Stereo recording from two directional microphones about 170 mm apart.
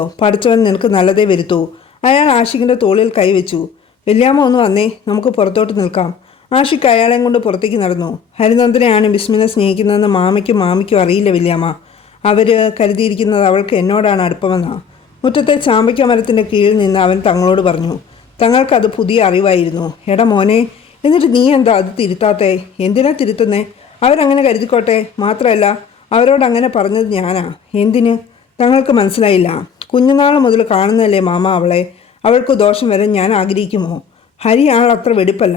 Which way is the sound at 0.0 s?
30° left (ahead or behind).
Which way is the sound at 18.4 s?
35° left (ahead or behind).